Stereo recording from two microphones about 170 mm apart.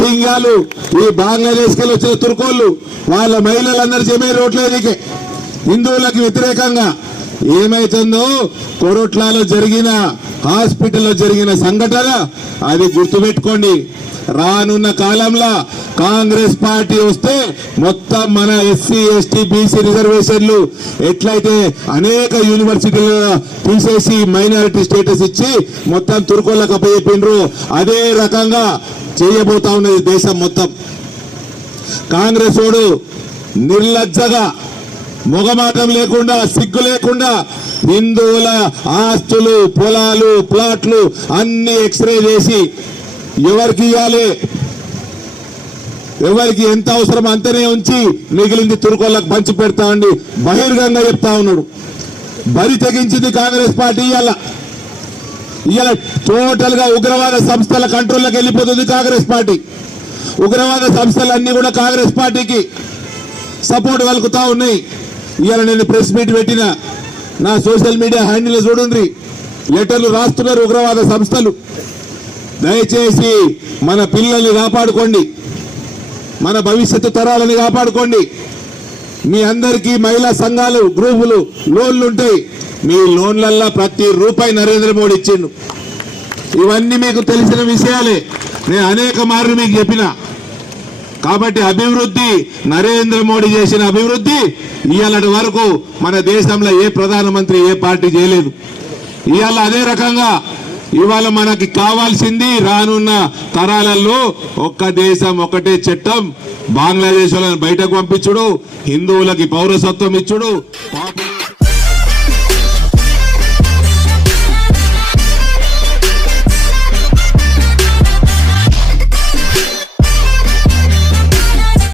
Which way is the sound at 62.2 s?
30° left (ahead or behind).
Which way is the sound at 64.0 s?
25° left (ahead or behind).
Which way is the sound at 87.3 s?
20° left (ahead or behind).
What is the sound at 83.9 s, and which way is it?
A man's voice, 25° left (ahead or behind).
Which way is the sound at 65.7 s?
5° left (ahead or behind).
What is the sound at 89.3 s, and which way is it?
A man's voice, centre (ahead or behind).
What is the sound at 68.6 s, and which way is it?
A man's voice, 5° left (ahead or behind).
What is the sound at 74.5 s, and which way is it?
A man's voice, 5° left (ahead or behind).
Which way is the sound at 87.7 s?
Centre (ahead or behind).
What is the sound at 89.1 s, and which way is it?
A man's voice, 20° left (ahead or behind).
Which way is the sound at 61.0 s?
5° left (ahead or behind).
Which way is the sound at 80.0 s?
25° left (ahead or behind).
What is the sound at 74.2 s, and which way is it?
A man's voice, 30° left (ahead or behind).